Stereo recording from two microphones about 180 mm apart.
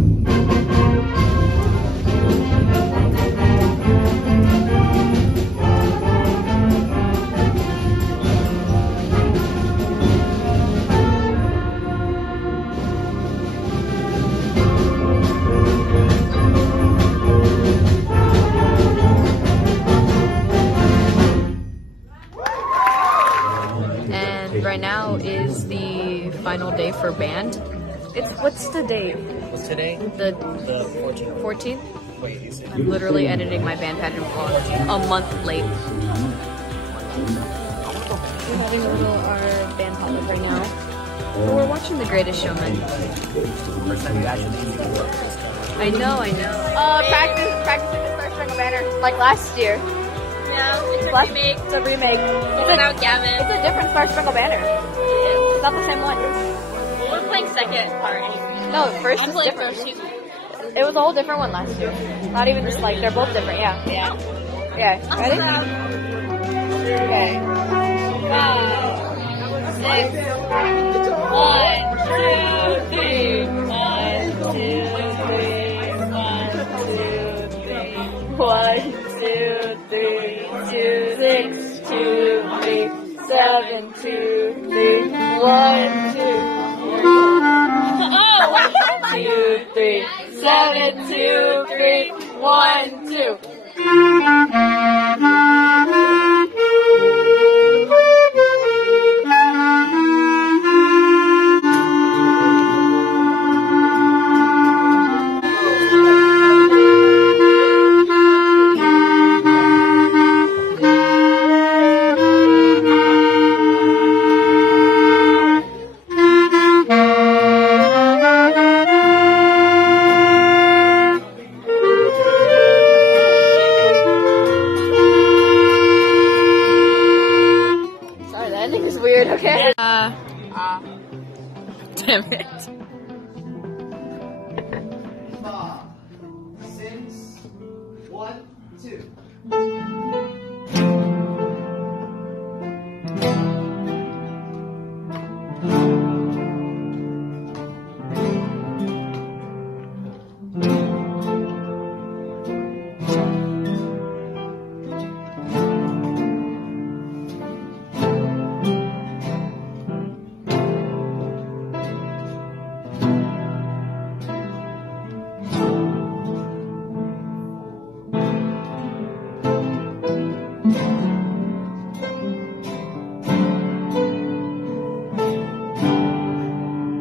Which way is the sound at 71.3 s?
35° left (ahead or behind).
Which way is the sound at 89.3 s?
10° right (ahead or behind).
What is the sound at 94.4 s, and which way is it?
Clarinet, 5° left (ahead or behind).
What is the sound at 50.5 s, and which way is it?
Speech, 15° left (ahead or behind).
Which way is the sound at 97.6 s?
5° left (ahead or behind).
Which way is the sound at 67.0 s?
15° right (ahead or behind).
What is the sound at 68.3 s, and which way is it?
Music, 35° left (ahead or behind).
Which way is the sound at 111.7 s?
Centre (ahead or behind).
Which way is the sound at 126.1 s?
45° left (ahead or behind).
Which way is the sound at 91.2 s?
10° left (ahead or behind).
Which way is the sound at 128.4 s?
20° right (ahead or behind).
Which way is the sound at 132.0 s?
30° left (ahead or behind).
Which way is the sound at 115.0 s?
5° left (ahead or behind).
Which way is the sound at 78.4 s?
15° right (ahead or behind).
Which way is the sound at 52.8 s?
5° left (ahead or behind).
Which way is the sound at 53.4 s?
10° right (ahead or behind).